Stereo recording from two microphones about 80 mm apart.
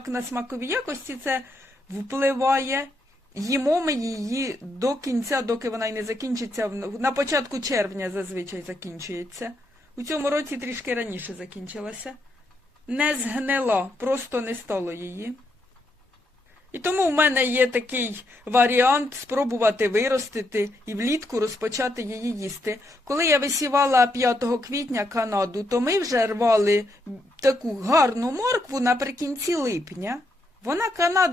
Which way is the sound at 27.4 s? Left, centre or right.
Right.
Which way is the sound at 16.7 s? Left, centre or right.
Right.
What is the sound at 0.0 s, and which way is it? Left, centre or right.
A woman's voice, right.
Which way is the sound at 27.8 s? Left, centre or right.
Right.